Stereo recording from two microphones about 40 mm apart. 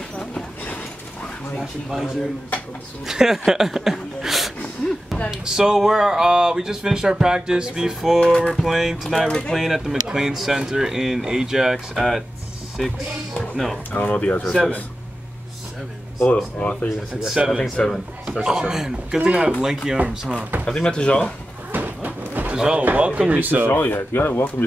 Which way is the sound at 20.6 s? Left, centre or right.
Centre.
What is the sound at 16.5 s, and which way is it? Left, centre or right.
Speech, left.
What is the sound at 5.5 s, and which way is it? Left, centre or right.
Speech, centre.